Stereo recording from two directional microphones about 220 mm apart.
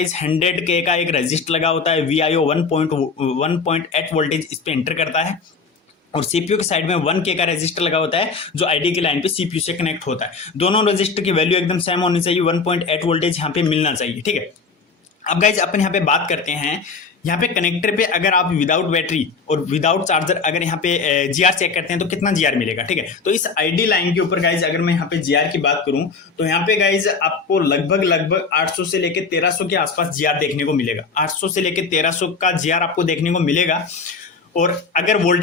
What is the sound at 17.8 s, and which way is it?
A man's voice, 40° left (ahead or behind).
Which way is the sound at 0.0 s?
30° left (ahead or behind).